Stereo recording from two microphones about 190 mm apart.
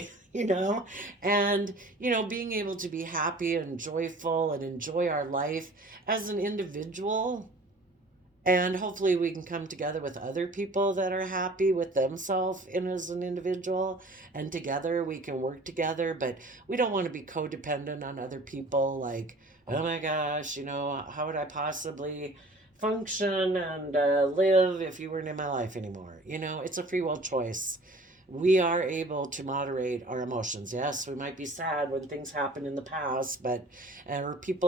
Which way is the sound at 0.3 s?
40° right (ahead or behind).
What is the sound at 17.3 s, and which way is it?
Speech, 45° right (ahead or behind).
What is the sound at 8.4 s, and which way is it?
Speech, 45° right (ahead or behind).